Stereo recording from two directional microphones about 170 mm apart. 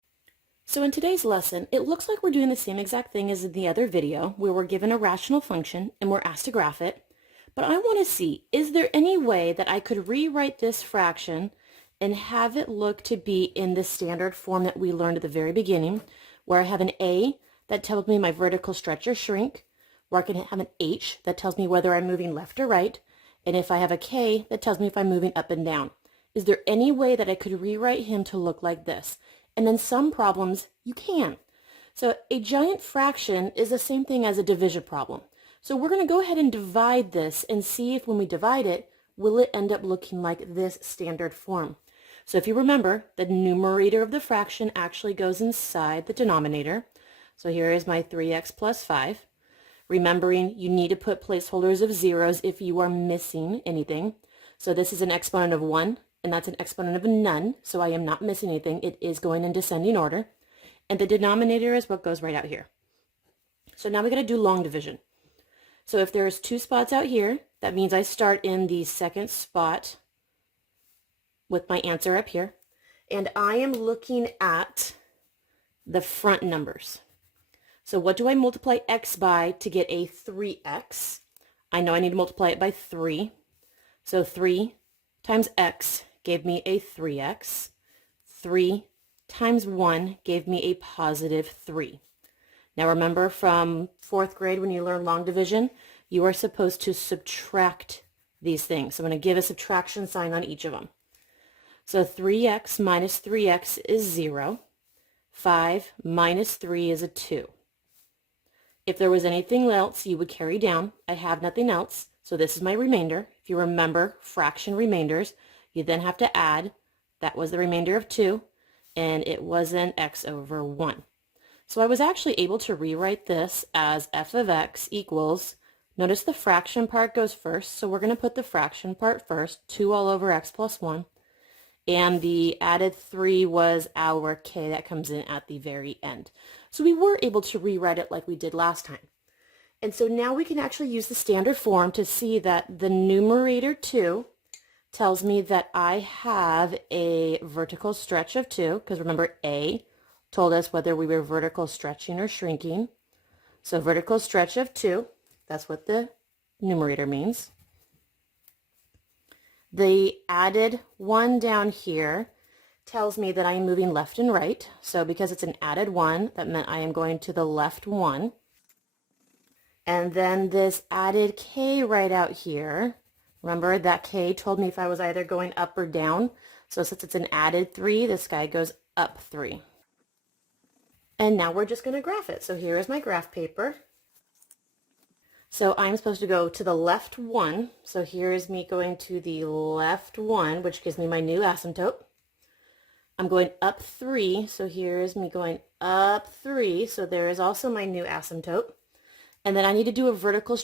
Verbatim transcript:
So in today's lesson, it looks like we're doing the same exact thing as in the other video, where we're given a rational function and we're asked to graph it. But I want to see, is there any way that I could rewrite this fraction and have it look to be in the standard form that we learned at the very beginning, where I have an A that tells me my vertical stretch or shrink, where I can have an H that tells me whether I'm moving left or right, and if I have a K that tells me if I'm moving up and down. Is there any way that I could rewrite him to look like this? And in some problems, you can. So a giant fraction is the same thing as a division problem. So we're going to go ahead and divide this and see if when we divide it, will it end up looking like this standard form. So if you remember, the numerator of the fraction actually goes inside the denominator. So here is my three x plus five. Remembering, you need to put placeholders of zeros if you are missing anything. So this is an exponent of one. And that's an exponent of none, so I am not missing anything. It is going in descending order. And the denominator is what goes right out here. So now we're going to do long division. So if there's two spots out here, that means I start in the second spot with my answer up here. And I am looking at the front numbers. So what do I multiply x by to get a three x? I know I need to multiply it by three. So three times x gave me a three x. three times one gave me a positive three. Now remember from fourth grade when you learn long division, you are supposed to subtract these things. So I'm going to give a subtraction sign on each of them. So three x minus three x is zero. five minus three is a two. If there was anything else, you would carry down. I have nothing else, so this is my remainder. If you remember fraction remainders, you then have to add, that was the remainder of two, and it was an x over one. So I was actually able to rewrite this as f of x equals, notice the fraction part goes first, so we're going to put the fraction part first, two all over x plus one, and the added three was our k that comes in at the very end. So we were able to rewrite it like we did last time. And so now we can actually use the standard form to see that the numerator two tells me that I have a vertical stretch of two, because remember A told us whether we were vertical stretching or shrinking. So vertical stretch of two, that's what the numerator means. The added one down here tells me that I am moving left and right. So because it's an added one, that meant I am going to the left one. And then this added k right out here, remember that k told me if I was either going up or down. So since it's an added three, this guy goes up three. And now we're just going to graph it. So here is my graph paper. So I'm supposed to go to the left one. So here is me going to the left one, which gives me my new asymptote. I'm going up three. So here is me going up three. So there is also my new asymptote. And then I need to do a vertical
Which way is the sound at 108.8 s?
35° right (ahead or behind).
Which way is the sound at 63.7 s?
35° right (ahead or behind).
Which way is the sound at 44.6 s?
40° right (ahead or behind).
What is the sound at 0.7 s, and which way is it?
Speech, 35° right (ahead or behind).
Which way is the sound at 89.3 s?
35° right (ahead or behind).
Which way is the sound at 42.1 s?
40° right (ahead or behind).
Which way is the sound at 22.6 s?
30° right (ahead or behind).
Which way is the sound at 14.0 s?
20° right (ahead or behind).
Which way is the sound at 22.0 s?
10° right (ahead or behind).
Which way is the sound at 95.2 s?
30° right (ahead or behind).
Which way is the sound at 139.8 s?
5° right (ahead or behind).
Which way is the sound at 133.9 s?
30° right (ahead or behind).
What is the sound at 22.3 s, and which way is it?
Speech, 20° right (ahead or behind).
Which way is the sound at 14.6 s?
30° right (ahead or behind).